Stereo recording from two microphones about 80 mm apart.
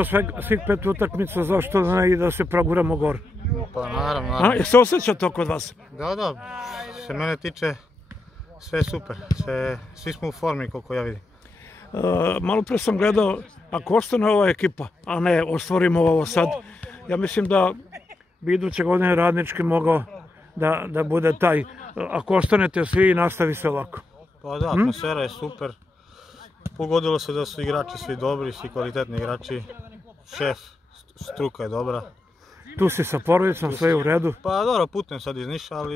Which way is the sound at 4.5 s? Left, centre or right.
Centre.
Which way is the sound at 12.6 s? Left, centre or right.
Centre.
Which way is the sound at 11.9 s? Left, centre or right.
Left.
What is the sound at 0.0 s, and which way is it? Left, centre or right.
Speech, right.